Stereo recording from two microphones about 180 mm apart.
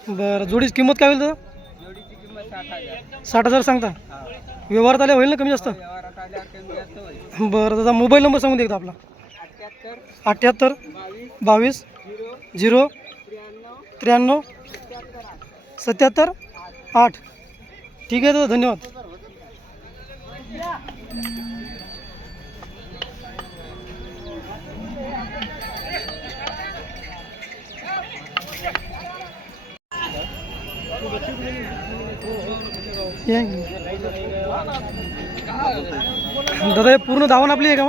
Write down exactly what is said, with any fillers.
बरं, जोडीची किंमत काय होईल? जोडीची किंमत साठ हजार साठ हजार सांगता. व्यवहारात आल्या होईल ना कमी जास्त? व्यवहारात आल्या कमी जास्त होईल. बरं दादा, मोबाईल नंबर सांगून दे एकदा आपला. अठ्ठ्याहत्तर बावीस झिरो त्र्याण्णव सत्याहत्तर आठ. ठीक आहे दादा, धन्यवाद. दादा हे पूर्ण धावण आपली आहे का?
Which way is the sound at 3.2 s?
5° left (ahead or behind).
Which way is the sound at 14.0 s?
10° left (ahead or behind).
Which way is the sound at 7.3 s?
5° left (ahead or behind).